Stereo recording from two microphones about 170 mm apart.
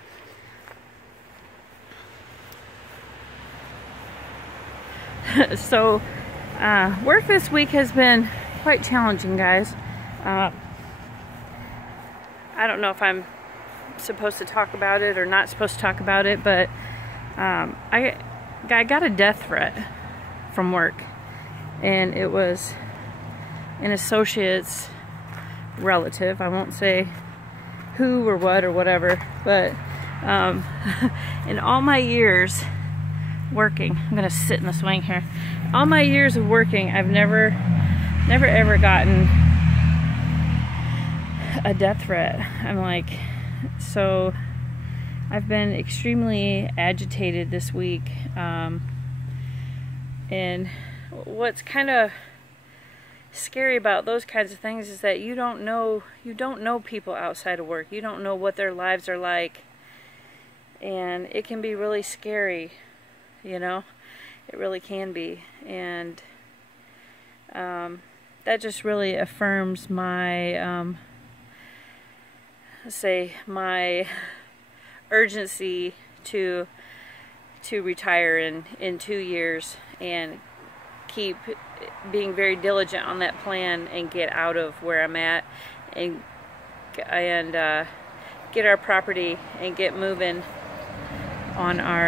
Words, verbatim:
So uh, work this week has been quite challenging, guys. Uh, I don't know if I'm supposed to talk about it or not supposed to talk about it, but um, I, I got a death threat from work, and it was an associate's relative. I won't say who or what or whatever, but um, in all my years working, I'm gonna sit in the swing here. All my years of working, I've never, never ever gotten a death threat. I'm like, so I've been extremely agitated this week, um, and what's kind of scary about those kinds of things is that you don't know, you don't know people outside of work. You don't know what their lives are like, and it can be really scary. You know, it really can be, and um, that just really affirms my, um, let's say, my urgency to to retire in in two years and keep being very diligent on that plan and get out of where I'm at and and uh, get our property and get moving on our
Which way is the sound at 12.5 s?
5° left (ahead or behind).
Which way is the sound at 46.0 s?
5° left (ahead or behind).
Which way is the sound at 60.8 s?
10° left (ahead or behind).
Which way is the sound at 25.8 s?
15° left (ahead or behind).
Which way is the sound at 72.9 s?
5° left (ahead or behind).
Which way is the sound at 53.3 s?
5° left (ahead or behind).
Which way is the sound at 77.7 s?
5° left (ahead or behind).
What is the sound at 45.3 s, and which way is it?
Speech, 15° left (ahead or behind).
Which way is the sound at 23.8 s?
15° left (ahead or behind).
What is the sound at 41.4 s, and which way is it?
Speech, 5° left (ahead or behind).